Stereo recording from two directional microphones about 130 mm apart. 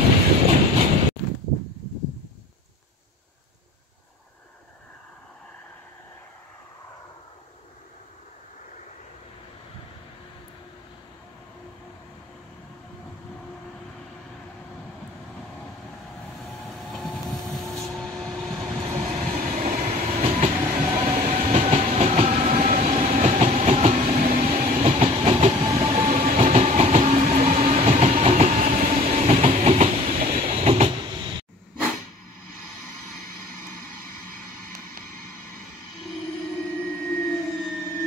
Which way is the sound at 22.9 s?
50° right (ahead or behind).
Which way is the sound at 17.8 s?
5° left (ahead or behind).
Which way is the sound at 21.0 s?
50° right (ahead or behind).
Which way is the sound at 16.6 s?
Centre (ahead or behind).